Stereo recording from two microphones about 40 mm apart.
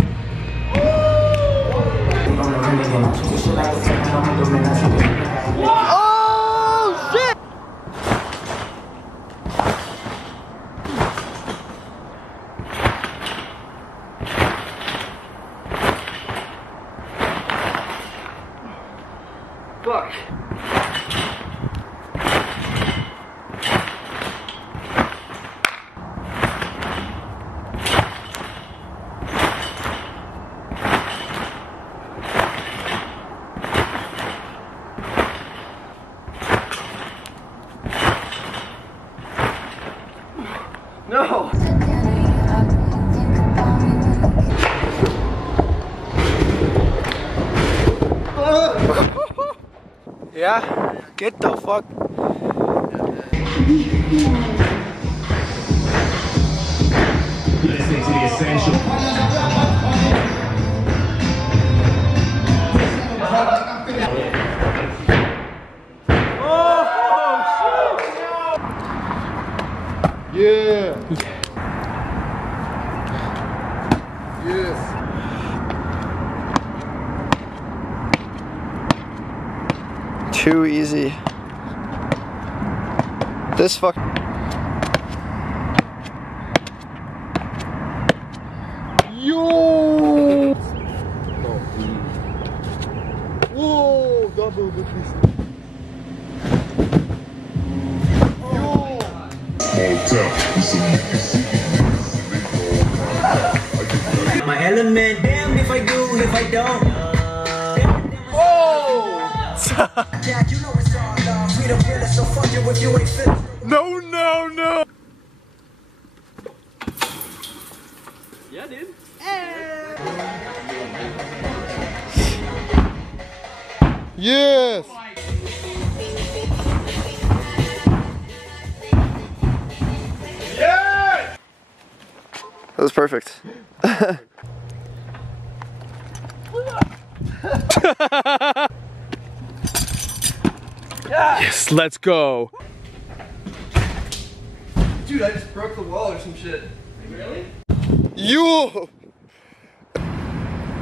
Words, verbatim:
Oh shit! Fuck. No! Yeah? Get the fuck. Listening to the essential. Oh, shit! Yeah! Yes! Too easy. This fuck. Yo! Whoa! Double with this. Yo! My element. Damn if I do, if I don't. Jack, you know it's all love. We the realest, so fuck you if you ain't fit. No, no, no. Yeah, dude. Hey. Yes. Yes. That was perfect. Yes, let's go. Dude, I just broke the wall or some shit. Really? You.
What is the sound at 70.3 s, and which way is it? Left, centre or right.
Whip, right.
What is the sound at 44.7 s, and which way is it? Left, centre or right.
Thump, centre.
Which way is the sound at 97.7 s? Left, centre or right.
Right.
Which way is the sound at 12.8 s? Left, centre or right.
Left.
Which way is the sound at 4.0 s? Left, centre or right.
Centre.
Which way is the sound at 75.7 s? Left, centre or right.
Centre.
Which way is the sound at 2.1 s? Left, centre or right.
Centre.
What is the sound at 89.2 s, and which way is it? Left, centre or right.
Chop, right.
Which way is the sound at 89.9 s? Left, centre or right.
Right.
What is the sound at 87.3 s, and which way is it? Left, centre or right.
Vehicle, centre.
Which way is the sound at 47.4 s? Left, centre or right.
Centre.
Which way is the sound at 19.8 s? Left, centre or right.
Centre.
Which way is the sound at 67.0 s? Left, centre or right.
Centre.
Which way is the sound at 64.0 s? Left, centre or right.
Centre.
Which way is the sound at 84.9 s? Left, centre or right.
Centre.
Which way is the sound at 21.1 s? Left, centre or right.
Left.